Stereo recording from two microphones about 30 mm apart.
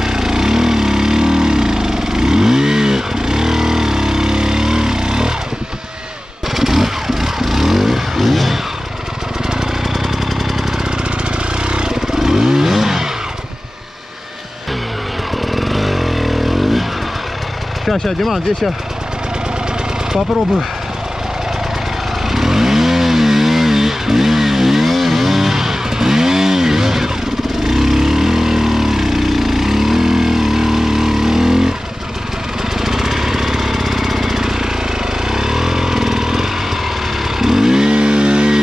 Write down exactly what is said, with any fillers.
Сейчас, сейчас, Диман, здесь я попробую.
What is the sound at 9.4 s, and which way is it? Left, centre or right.
Jackhammer, centre.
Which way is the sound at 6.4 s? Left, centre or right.
Centre.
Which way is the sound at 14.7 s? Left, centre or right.
Centre.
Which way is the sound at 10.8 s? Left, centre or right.
Right.